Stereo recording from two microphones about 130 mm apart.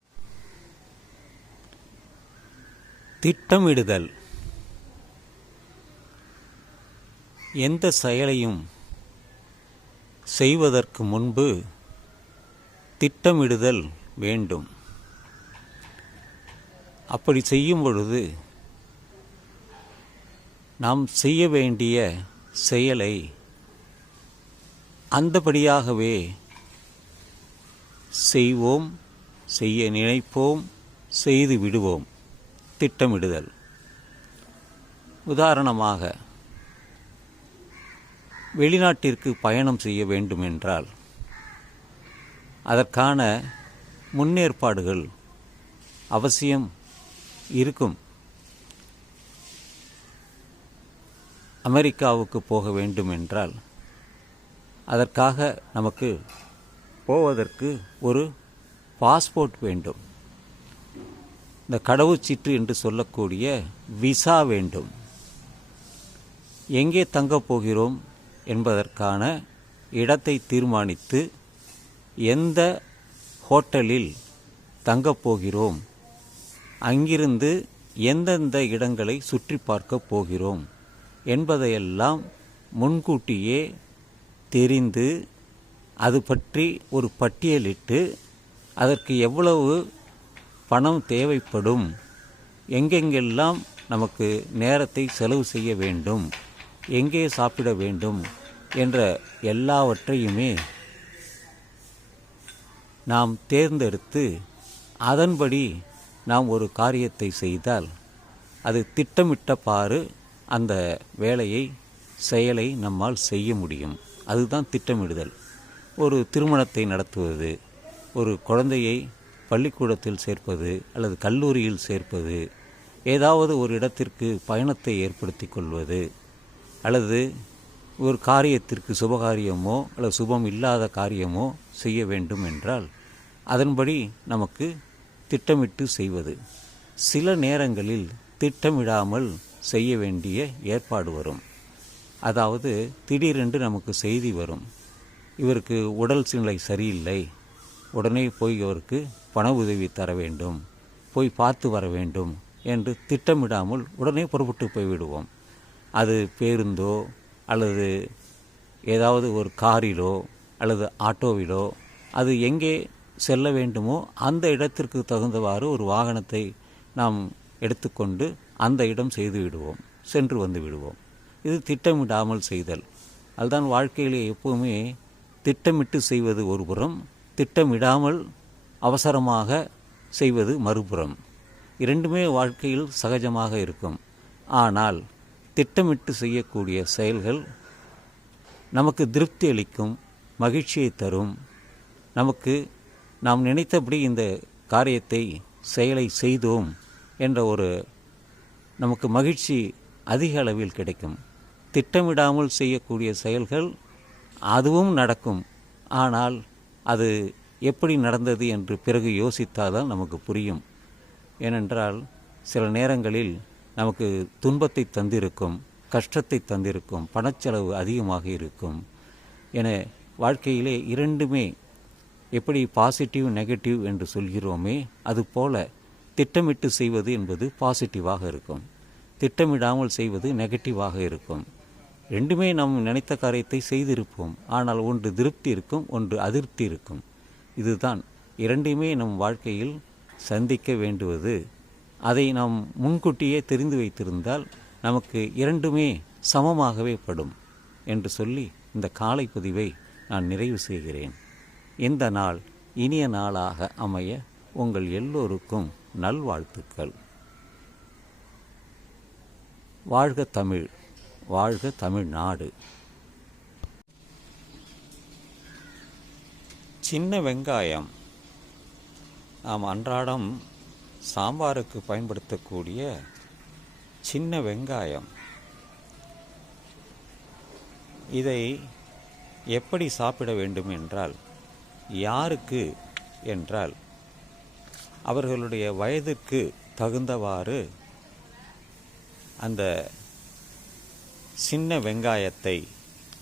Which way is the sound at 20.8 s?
5° right (ahead or behind).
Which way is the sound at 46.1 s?
10° right (ahead or behind).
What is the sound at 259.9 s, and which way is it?
A man's voice, 15° right (ahead or behind).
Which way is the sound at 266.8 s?
Centre (ahead or behind).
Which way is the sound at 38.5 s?
10° right (ahead or behind).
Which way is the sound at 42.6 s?
10° right (ahead or behind).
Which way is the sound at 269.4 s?
5° right (ahead or behind).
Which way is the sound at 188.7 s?
10° right (ahead or behind).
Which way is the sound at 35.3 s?
10° right (ahead or behind).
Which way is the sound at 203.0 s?
5° right (ahead or behind).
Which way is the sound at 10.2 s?
5° right (ahead or behind).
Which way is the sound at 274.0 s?
Centre (ahead or behind).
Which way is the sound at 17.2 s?
10° right (ahead or behind).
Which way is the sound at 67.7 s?
5° right (ahead or behind).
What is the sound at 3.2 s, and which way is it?
Speech, 15° right (ahead or behind).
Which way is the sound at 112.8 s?
10° right (ahead or behind).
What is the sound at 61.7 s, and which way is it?
Speech, 10° right (ahead or behind).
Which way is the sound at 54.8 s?
15° right (ahead or behind).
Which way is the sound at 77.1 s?
5° right (ahead or behind).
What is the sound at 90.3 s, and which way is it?
A man's voice, 5° right (ahead or behind).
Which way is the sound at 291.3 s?
Centre (ahead or behind).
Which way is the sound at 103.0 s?
10° right (ahead or behind).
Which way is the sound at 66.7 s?
10° right (ahead or behind).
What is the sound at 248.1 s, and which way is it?
A man's voice, 10° right (ahead or behind).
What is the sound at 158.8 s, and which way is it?
Speech, 10° right (ahead or behind).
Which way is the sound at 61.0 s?
45° right (ahead or behind).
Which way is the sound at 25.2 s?
10° right (ahead or behind).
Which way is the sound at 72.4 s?
5° right (ahead or behind).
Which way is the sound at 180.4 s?
5° right (ahead or behind).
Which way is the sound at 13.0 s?
5° right (ahead or behind).